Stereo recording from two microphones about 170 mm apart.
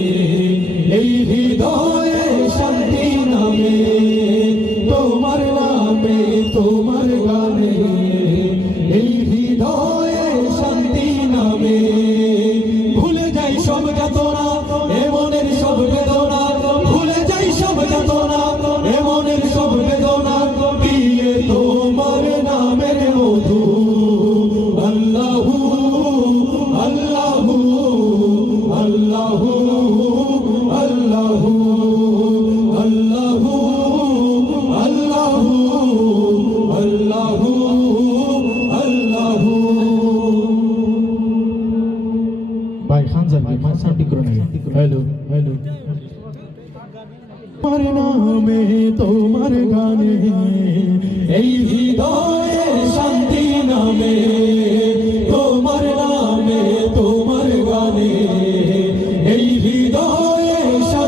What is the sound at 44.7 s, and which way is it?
Music, 35° right (ahead or behind).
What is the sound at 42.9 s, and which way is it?
A man's voice, 35° right (ahead or behind).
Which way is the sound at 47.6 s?
35° right (ahead or behind).